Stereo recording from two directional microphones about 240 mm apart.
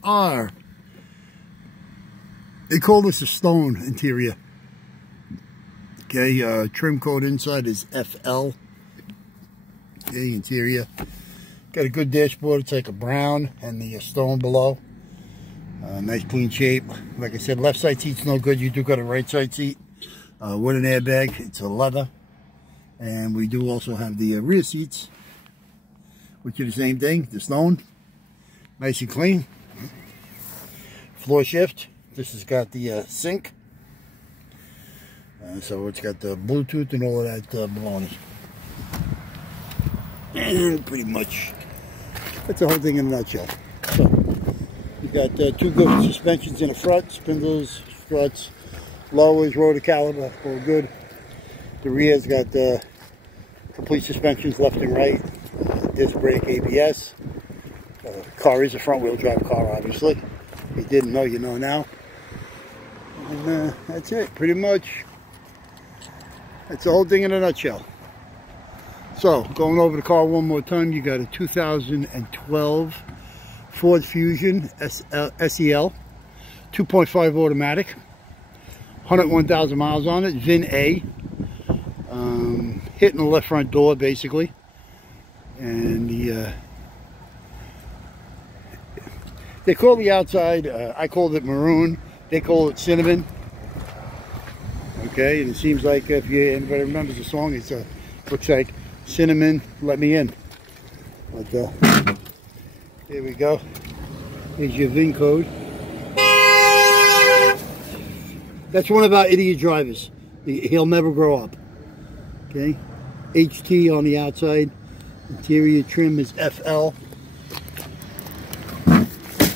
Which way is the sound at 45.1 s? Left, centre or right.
Left.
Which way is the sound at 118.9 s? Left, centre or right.
Left.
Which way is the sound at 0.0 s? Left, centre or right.
Left.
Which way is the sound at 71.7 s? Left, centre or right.
Centre.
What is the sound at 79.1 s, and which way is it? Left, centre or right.
Speech, centre.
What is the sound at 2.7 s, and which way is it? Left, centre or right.
Speech, centre.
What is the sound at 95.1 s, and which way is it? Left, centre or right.
Speech, centre.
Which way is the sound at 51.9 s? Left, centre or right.
Centre.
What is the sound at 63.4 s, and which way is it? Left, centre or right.
Speech, centre.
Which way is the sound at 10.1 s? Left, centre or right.
Centre.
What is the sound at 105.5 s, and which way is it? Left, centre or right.
Vehicle, right.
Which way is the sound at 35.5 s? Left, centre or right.
Centre.